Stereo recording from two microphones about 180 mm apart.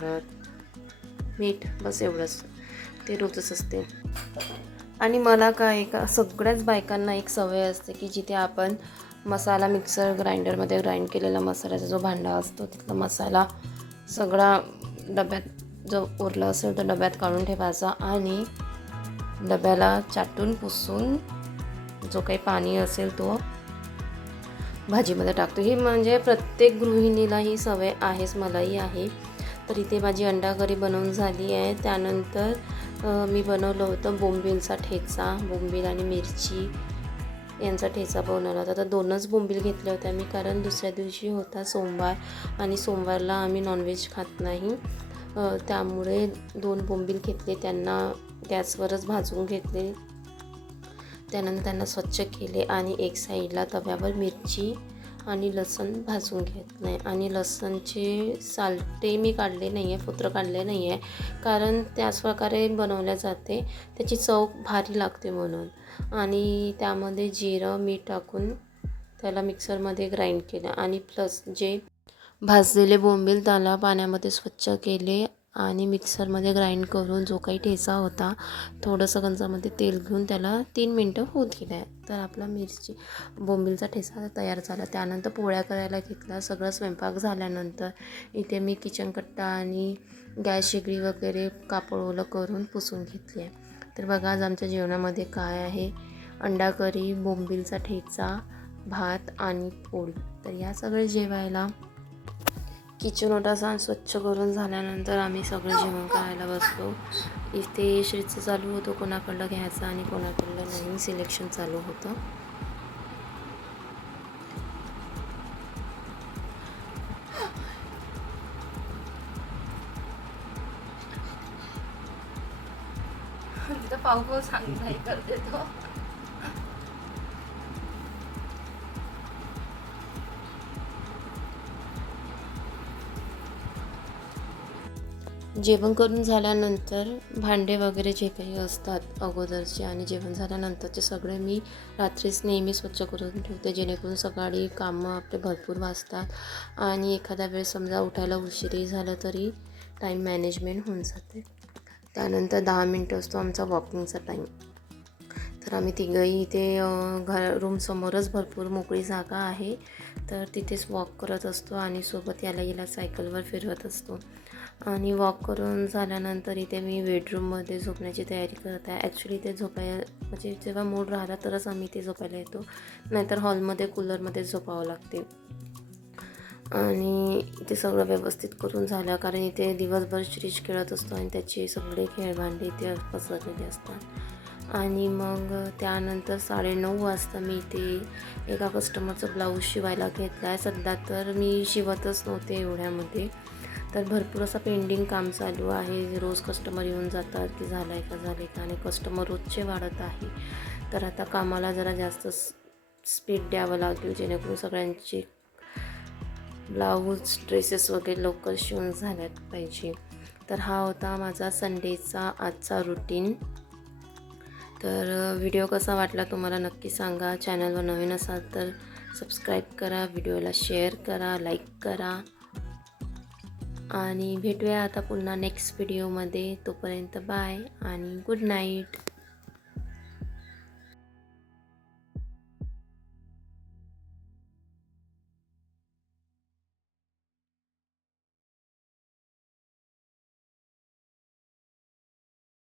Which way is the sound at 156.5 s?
20° left (ahead or behind).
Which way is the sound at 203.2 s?
10° left (ahead or behind).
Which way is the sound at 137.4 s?
35° left (ahead or behind).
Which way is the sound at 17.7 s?
30° right (ahead or behind).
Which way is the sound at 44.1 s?
Centre (ahead or behind).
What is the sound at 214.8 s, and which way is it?
A woman's voice, 10° left (ahead or behind).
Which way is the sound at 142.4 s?
30° left (ahead or behind).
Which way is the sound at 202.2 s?
35° left (ahead or behind).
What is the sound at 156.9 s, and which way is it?
Speech, 10° left (ahead or behind).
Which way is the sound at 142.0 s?
40° left (ahead or behind).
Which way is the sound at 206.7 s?
10° left (ahead or behind).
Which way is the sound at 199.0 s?
10° left (ahead or behind).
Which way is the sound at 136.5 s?
20° left (ahead or behind).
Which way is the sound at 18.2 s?
10° right (ahead or behind).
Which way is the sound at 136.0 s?
35° left (ahead or behind).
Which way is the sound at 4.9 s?
5° left (ahead or behind).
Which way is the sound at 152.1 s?
20° left (ahead or behind).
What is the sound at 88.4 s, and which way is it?
A woman's voice, 15° left (ahead or behind).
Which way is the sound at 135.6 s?
20° left (ahead or behind).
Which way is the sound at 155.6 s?
20° left (ahead or behind).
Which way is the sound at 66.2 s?
5° right (ahead or behind).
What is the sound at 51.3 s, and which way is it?
A woman's voice, 5° right (ahead or behind).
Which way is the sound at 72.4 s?
50° left (ahead or behind).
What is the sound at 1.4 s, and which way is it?
A woman's voice, 10° left (ahead or behind).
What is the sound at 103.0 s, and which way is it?
A woman's voice, 20° left (ahead or behind).